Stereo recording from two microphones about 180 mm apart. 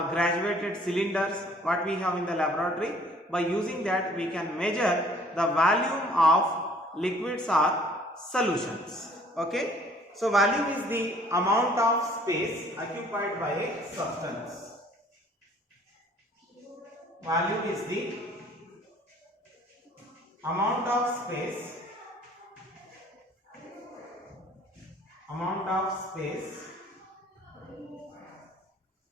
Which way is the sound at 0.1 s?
5° left (ahead or behind).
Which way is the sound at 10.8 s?
15° right (ahead or behind).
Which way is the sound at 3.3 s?
5° left (ahead or behind).